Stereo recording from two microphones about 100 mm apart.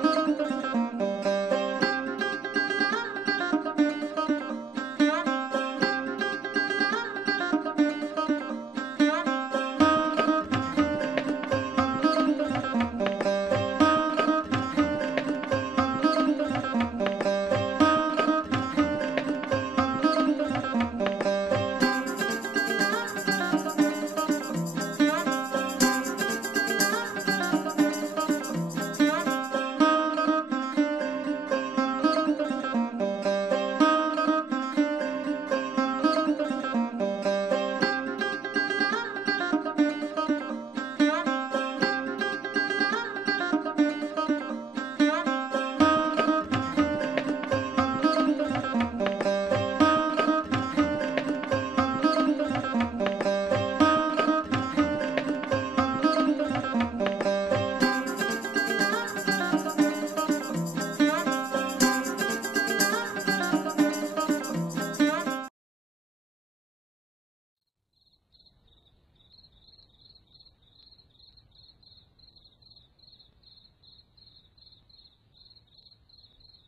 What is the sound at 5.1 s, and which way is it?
Music, 35° right (ahead or behind).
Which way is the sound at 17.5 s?
5° right (ahead or behind).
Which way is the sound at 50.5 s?
5° right (ahead or behind).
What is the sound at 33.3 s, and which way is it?
Music, 35° right (ahead or behind).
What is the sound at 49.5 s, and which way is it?
Music, 5° right (ahead or behind).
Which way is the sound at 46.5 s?
5° right (ahead or behind).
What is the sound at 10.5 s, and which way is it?
Sitar, centre (ahead or behind).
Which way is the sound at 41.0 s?
35° right (ahead or behind).